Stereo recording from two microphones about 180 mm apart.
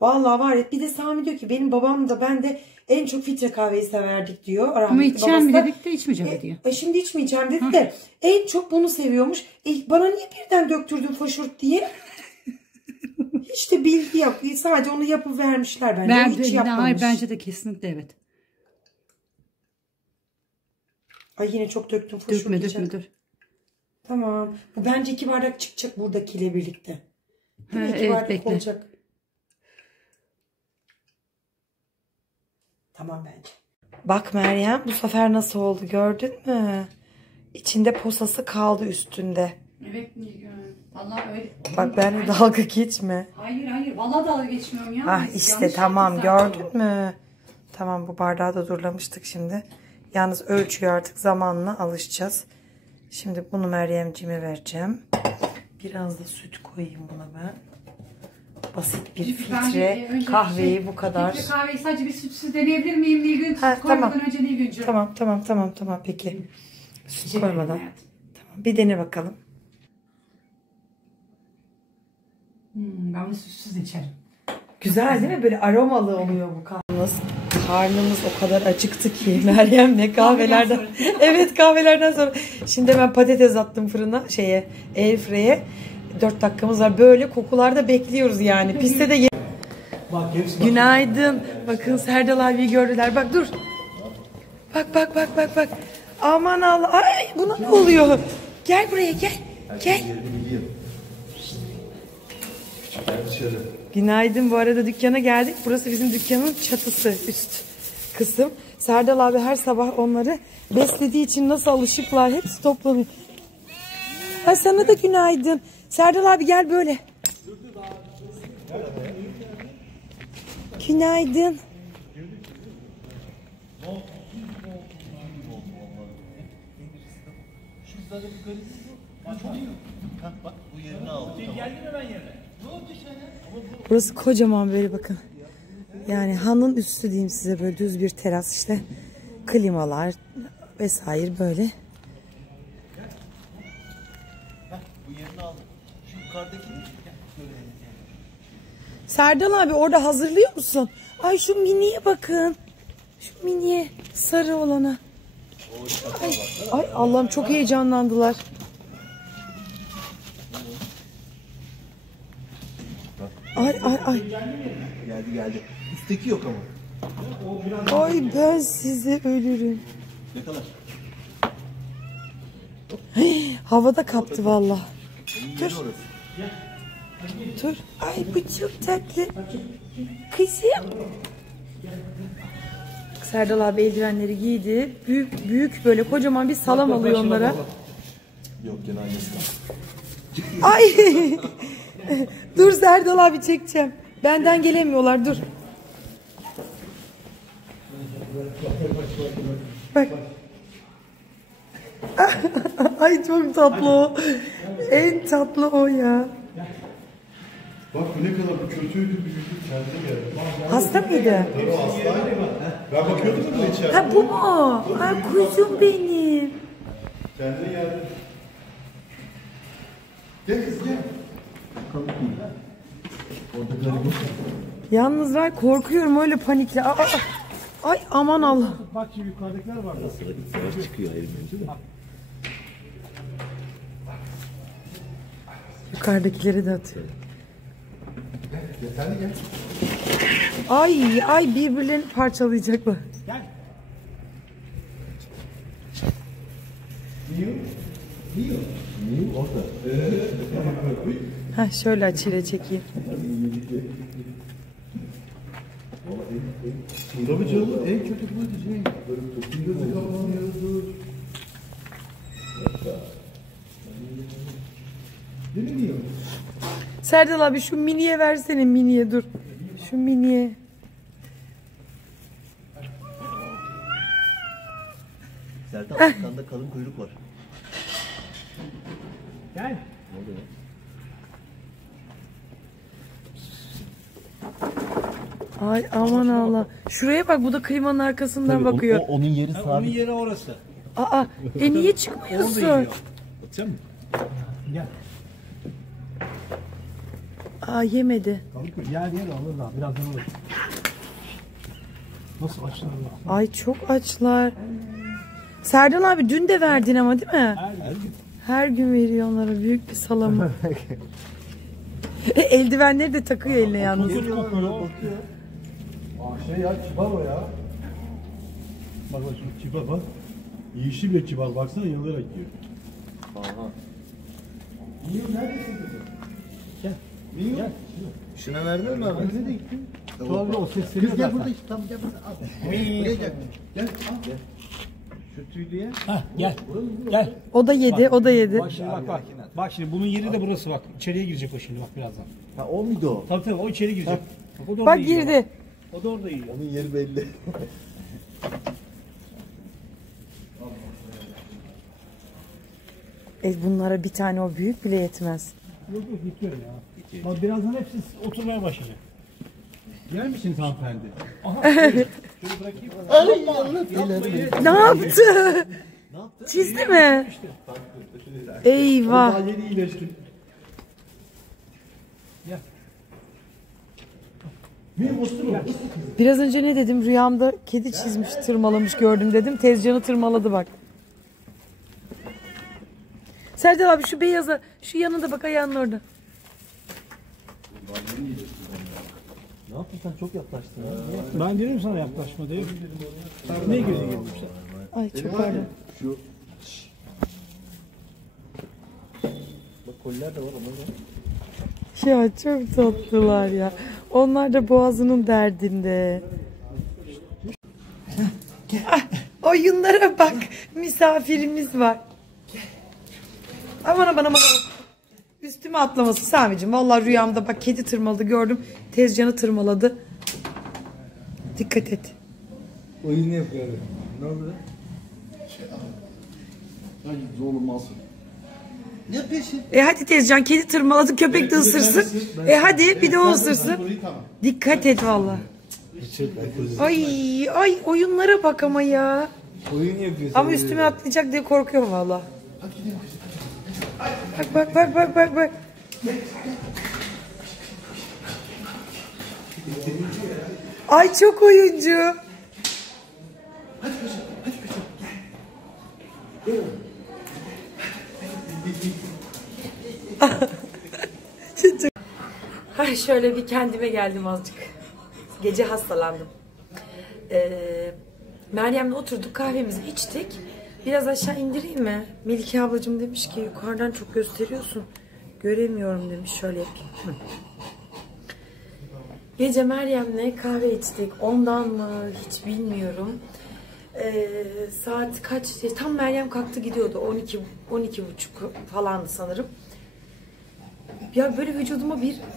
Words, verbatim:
Vallahi var ya, bir de Sami diyor ki benim babam da ben de en çok filtre kahveyi severdik diyor. Ama içeceğim mi dedik de içmeyeceğim e, diyor. E, şimdi içmeyeceğim dedi de en çok bunu seviyormuş. E, bana niye birden döktürdün foşurt diye. Hiç de bilgi yok. Sadece onu yapıvermişler bence. Ben, hiç yapmamış. Hayır, bence de kesinlikle evet. Ay yine çok döktüm foşurt. Dökme dökme dur. Tamam. Bu bence iki bardak çıkacak buradakiyle birlikte. Ha, iki evet, bardak bekle. Olacak. Tamam bence. Bak Meryem, bu sefer nasıl oldu gördün mü? İçinde posası kaldı üstünde. Evet Nilgün. Vallahi öyle. Bak ben de dalga geçme. Hayır hayır. Vallahi dalga geçmiyorum ya. Ah işte yanlış tamam gördün oldu. Mü? Tamam, bu bardağı da durlamıştık şimdi. Yalnız ölçüyor, artık zamanla alışacağız. Şimdi bunu Meryemciğime vereceğim. Biraz da süt koyayım buna ben. Basit bir filtre kahveyi şey, bu kadar. Filtre kahveyi sadece bir sütsüz deneyebilir miyim Nilgün? Ha, tamam. Önce Nilgüncüğüm. Tamam tamam tamam tamam peki. Süt şey koymadan. Tamam, bir dene bakalım. Hmm, ben bunu sütsüz içerim. Güzel değil mi? Böyle aromalı oluyor bu kahvemiz. Karnımız o kadar acıktı ki Meryem'le kahvelerden. Evet, kahvelerden sonra. Şimdi ben patates attım fırına, şeye, airfryer'e. dört dakikamız var. Böyle kokularda bekliyoruz yani. Piste de bak, günaydın. Bakın Serdal abiyi gördüler. Bak dur. Bak bak bak bak bak. Aman Allah. Ay, buna ne oluyor? Gel buraya gel. Gel. Günaydın. Bu arada dükkana geldik. Burası bizim dükkanın çatısı, üst kısım. Serdal abi her sabah onları beslediği için nasıl alışıklar, hepsi toplanıyor. Ha, sana da günaydın. Serdal abi gel böyle. Günaydın. Burası kocaman böyle bakın. Yani hanın üstü diyeyim size, böyle düz bir teras işte. Klimalar vesaire böyle. Serdal abi orada hazırlıyor musun? Ay şu miniye bakın. Şu miniye, sarı olana. Ay, ay Allah'ım, çok heyecanlandılar. Ay ay ay. Geldi geldi. Üstteki yok ama. Ay ben size ölürüm. Ne kadar? Havada kaptı valla. Dur. Dur. Ay bu çok tatlı. Kızım. Serdal abi eldivenleri giydi. Büyük büyük böyle kocaman bir salam alıyor onlara. Yok gene annesi. Ay. Dur Serdal abi, çekeceğim. Benden gelemiyorlar, dur. Bak. Ay çok tatlı o. En tatlı o ya. Bak bu ne kadar kötüydü, bir gün kendine geldi. Hasta mıydı? Tabii hastaydı. Ben bakıyordum da içeride. Ha bu mu? Ay kuzum benim. Kendine geldi. Gel kız gel. Yalnız ben korkuyorum öyle panikle. Aa, ay aman Allah. Bak şimdi yukarıdakiler var. Nasıl çıkıyor elimizde de. Yukarıdakileri de atıyor. Yeterli gel. Ay ay birbirlerini parçalayacaklar. Gel. Niye? Niye? Niye orada? Ha şöyle açıyla çekeyim. Tabii canım, en kötü bu diyeceğim. Böyle gözü kapalı yazıyor. Değil mi diyor? Serdal abi şu miniye versene, miniye dur. Şu miniye. Serdal arkanda kalın kuyruk var. Gel. Ne oluyor? Ay aman Allah. Şuraya bak, bu da klimanın arkasından tabii, bakıyor. O, o, onun yeri sabit. Onun yeri orası. Aa, e niye çıkmıyorsun? Atacağım mı? Gel. Aa, yemedi. Gel gel, alırlar. Birazdan alır. Nasıl açlar Allah? Ay çok açlar. Serdal abi dün de verdin ama değil mi? Her, her gün. Her gün veriyor onlara, büyük bir salamı. Eldivenleri de takıyor eline yalnız. Kokuyor. Aa şey ya, kibar o ya. Bak bak şu kibar bak. Yeşil bir kibar, baksana yalayarak yiyor. Aha. Niye neredesin kızım? Gel. Niye? Gel. Şuna verdin mi abi? Nereye gittin? Tuvalde o sesleri. Kız gel burada işte, tamam gel burada. Al. Buraya gel. Gel. Al. Gel. Şu tüylüye. Hah gel. Gel. O da yedi, bak, o da yedi. Bak şimdi bak bak. Bak şimdi bunun yeri de burası bak. İçeriye girecek o şimdi bak birazdan. Ha o muydu o? Tabii tabii o içeri girecek. Bak, o da bak girdi. Yiyor. O da orada yiyor. Onun yeri belli. E bunlara bir tane o büyük bile yetmez. Yok yok bitiyor ya. Bitiyor. Bak birazdan hepsi oturmaya başlayacak. Yer misiniz hanımefendi? Aha. Şöyle bırakayım. Ay Allah. Ne yaptı? Ne yaptı? Çizdi mi? Eyvah. Daha yeni iyileştim. Gel. Biraz önce ne dedim? Rüyamda kedi çizmiş, tırmalamış gördüm dedim. Tezcan'ı tırmaladı bak. Serdal abi şu beyaza, şu yanında bak, ayağının orada. Ne yaptın sen, çok yaklaştın ya. Ben dedim sana yaklaşma diye. Ne gözü girmişler? Ay çok pardon. Şu. Bak koller de var ama. Ya çok tatlılar ya. Onlar da boğazının derdinde. Ah, oyunlara bak. Misafirimiz var. Aman aman aman. Üstüme atlaması Sami'cim. Vallahi rüyamda bak kedi tırmaladı gördüm. Tezcan'ı tırmaladı. Dikkat et. Oyun yapıyor. Ne oldu? Ay zorlamasın. Ne yapıyorsun? E hadi Tezcan, kedi tırmaladı, köpek de ısırsın. E hadi bir de o ısırsın. Dikkat et vallahi. Ay ay oyunlara bak ama ya. Oyun yapıyorsun. Ama üstüme atlayacak diye korkuyorum vallahi. Bak bak bak bak bak bak. Ay çok oyuncu. Hadi kızım, hadi kızım. Gel. Ay şöyle bir kendime geldim azıcık. Gece hastalandım. Ee, Meryem'le oturduk, kahvemizi içtik. Biraz aşağı indireyim mi? Melike ablacığım demiş ki yukarıdan çok gösteriyorsun. Göremiyorum demiş. Şöyle yapayım. Hı. Gece Meryem'le kahve içtik. Ondan mı hiç bilmiyorum. Ee, saat kaç? Tam Meryem kalktı gidiyordu. on iki on iki buçuk falandı sanırım. Ya böyle vücuduma bir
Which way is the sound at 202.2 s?
15° left (ahead or behind).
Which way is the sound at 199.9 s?
15° left (ahead or behind).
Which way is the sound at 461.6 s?
15° left (ahead or behind).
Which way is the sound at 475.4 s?
10° right (ahead or behind).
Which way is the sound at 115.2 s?
35° left (ahead or behind).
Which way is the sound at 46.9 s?
5° left (ahead or behind).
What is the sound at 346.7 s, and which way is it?
Speech, 15° right (ahead or behind).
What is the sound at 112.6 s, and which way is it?
Speech, 20° left (ahead or behind).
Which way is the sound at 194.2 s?
30° left (ahead or behind).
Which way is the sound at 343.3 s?
55° left (ahead or behind).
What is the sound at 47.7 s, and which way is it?
A woman's voice, centre (ahead or behind).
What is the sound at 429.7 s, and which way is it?
Speech, 10° left (ahead or behind).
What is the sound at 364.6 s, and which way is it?
Speech, 15° left (ahead or behind).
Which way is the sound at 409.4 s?
Centre (ahead or behind).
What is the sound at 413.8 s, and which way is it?
Speech, 10° left (ahead or behind).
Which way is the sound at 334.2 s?
35° left (ahead or behind).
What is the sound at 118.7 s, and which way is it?
Clip-clop, 50° right (ahead or behind).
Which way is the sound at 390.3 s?
25° right (ahead or behind).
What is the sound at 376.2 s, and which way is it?
A woman's voice, 30° left (ahead or behind).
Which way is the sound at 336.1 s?
35° left (ahead or behind).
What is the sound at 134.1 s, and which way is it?
Speech, 30° left (ahead or behind).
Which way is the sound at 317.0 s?
20° right (ahead or behind).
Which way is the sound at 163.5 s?
15° left (ahead or behind).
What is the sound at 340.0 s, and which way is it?
A man's voice, 40° left (ahead or behind).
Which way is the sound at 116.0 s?
15° left (ahead or behind).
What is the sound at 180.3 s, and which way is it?
A woman's voice, 10° left (ahead or behind).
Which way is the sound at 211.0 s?
15° left (ahead or behind).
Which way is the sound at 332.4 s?
55° left (ahead or behind).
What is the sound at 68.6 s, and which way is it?
A woman's voice, 5° left (ahead or behind).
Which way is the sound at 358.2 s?
45° left (ahead or behind).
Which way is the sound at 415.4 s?
10° left (ahead or behind).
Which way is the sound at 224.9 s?
15° left (ahead or behind).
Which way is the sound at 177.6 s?
30° left (ahead or behind).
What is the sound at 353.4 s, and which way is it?
Speech, 15° left (ahead or behind).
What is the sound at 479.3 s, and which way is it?
A woman's voice, centre (ahead or behind).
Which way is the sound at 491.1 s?
Centre (ahead or behind).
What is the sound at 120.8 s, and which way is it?
Speech, 20° left (ahead or behind).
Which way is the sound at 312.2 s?
25° left (ahead or behind).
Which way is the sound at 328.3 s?
75° left (ahead or behind).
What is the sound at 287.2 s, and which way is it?
Speech, centre (ahead or behind).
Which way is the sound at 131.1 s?
Centre (ahead or behind).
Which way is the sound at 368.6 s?
25° left (ahead or behind).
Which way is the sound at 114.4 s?
10° left (ahead or behind).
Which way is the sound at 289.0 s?
40° right (ahead or behind).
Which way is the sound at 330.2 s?
15° right (ahead or behind).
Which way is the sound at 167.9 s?
15° left (ahead or behind).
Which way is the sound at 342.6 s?
25° right (ahead or behind).